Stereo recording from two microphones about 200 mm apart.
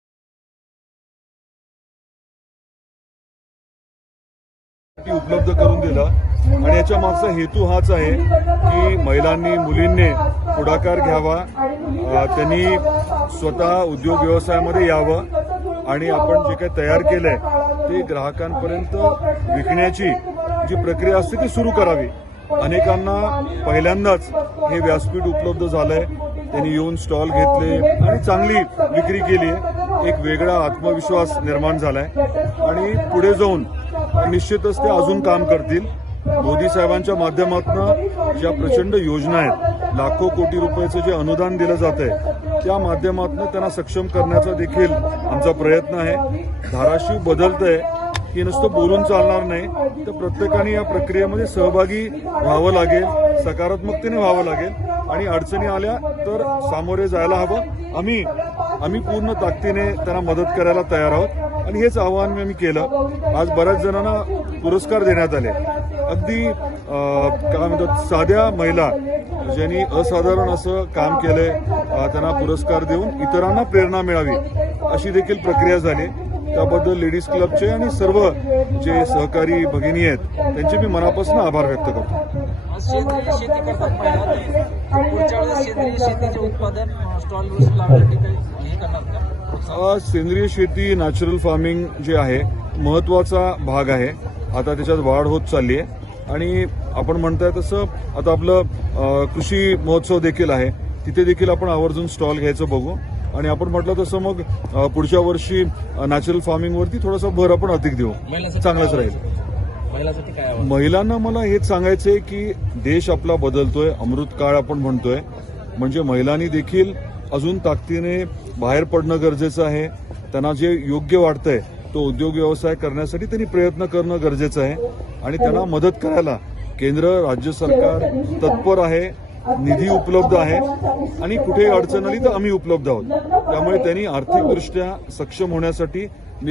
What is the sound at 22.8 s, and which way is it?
Speech, centre (ahead or behind).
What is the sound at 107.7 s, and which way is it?
A man's voice, centre (ahead or behind).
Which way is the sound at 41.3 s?
15° left (ahead or behind).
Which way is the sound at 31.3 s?
Centre (ahead or behind).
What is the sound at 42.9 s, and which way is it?
Speech, 15° left (ahead or behind).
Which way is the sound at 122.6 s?
Centre (ahead or behind).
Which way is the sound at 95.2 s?
15° left (ahead or behind).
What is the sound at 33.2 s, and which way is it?
Speech, 15° left (ahead or behind).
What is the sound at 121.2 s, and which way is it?
A man's voice, 15° left (ahead or behind).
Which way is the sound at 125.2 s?
Centre (ahead or behind).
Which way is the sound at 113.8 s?
Centre (ahead or behind).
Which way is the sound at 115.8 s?
15° left (ahead or behind).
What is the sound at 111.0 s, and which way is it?
A man's voice, centre (ahead or behind).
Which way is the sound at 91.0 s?
15° left (ahead or behind).